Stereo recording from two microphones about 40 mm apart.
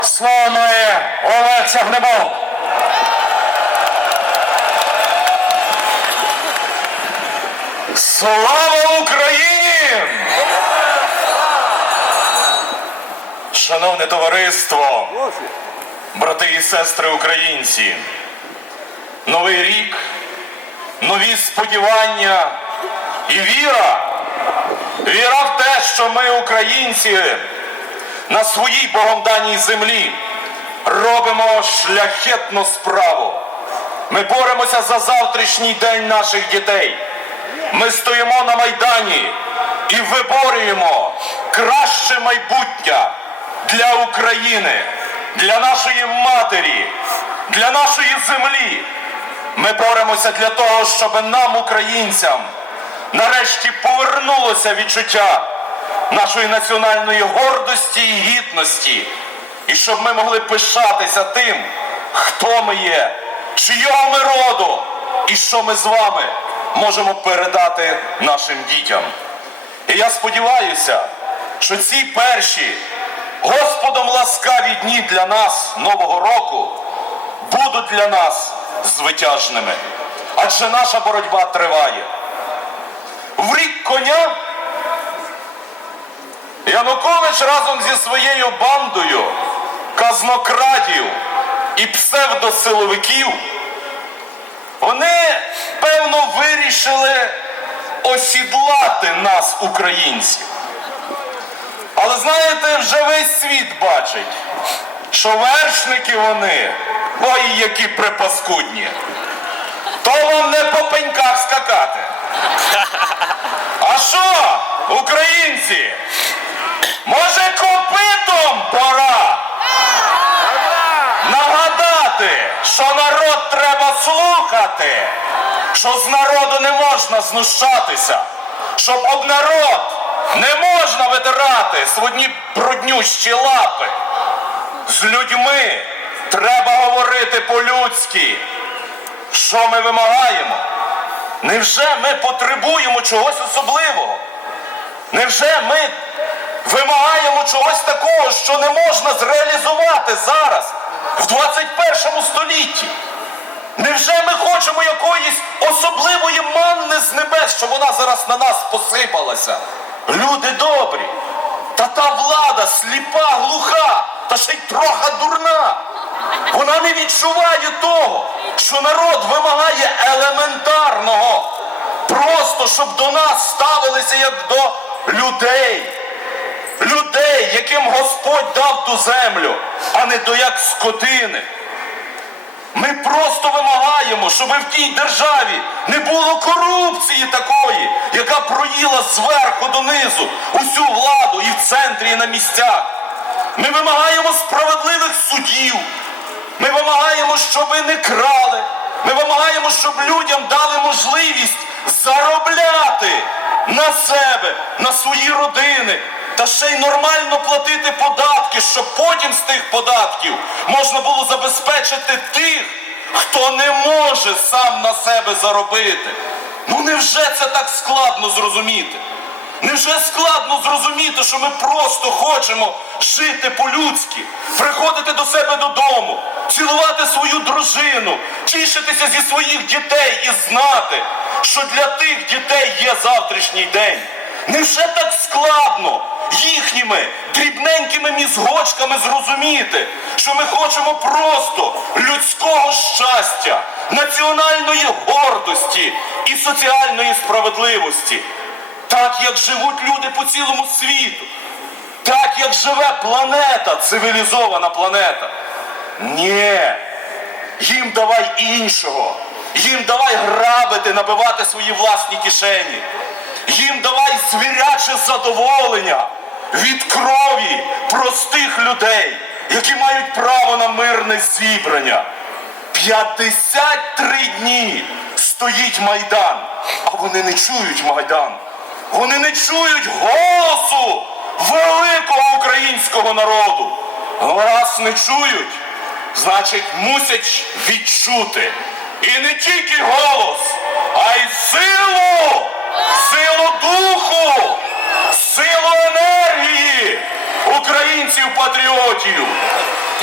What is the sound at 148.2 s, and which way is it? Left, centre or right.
Speech, left.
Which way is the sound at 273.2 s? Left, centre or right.
Left.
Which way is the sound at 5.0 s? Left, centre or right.
Right.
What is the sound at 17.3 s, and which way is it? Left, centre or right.
A man's voice, left.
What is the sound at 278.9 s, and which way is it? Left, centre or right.
A man's voice, left.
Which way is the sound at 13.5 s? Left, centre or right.
Left.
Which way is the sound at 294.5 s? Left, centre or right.
Right.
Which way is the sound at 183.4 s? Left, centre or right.
Left.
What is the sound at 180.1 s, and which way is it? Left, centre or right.
Speech, left.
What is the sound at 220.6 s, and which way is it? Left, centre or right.
Speech, left.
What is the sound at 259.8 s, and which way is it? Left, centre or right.
A man's voice, left.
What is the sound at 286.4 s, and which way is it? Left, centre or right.
Speech, left.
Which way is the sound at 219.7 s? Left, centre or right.
Right.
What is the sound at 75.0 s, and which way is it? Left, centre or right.
Speech, left.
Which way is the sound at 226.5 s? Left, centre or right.
Right.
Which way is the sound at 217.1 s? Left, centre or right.
Left.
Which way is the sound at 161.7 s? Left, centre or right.
Left.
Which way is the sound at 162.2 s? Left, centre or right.
Left.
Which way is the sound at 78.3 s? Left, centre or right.
Left.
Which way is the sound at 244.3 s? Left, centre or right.
Left.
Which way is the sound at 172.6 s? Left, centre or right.
Left.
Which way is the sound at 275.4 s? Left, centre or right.
Left.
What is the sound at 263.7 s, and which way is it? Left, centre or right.
A man's voice, left.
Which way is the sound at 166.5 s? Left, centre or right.
Left.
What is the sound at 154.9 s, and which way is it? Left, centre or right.
Speech, left.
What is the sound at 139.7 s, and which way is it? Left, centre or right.
Speech, left.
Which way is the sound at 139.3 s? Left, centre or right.
Left.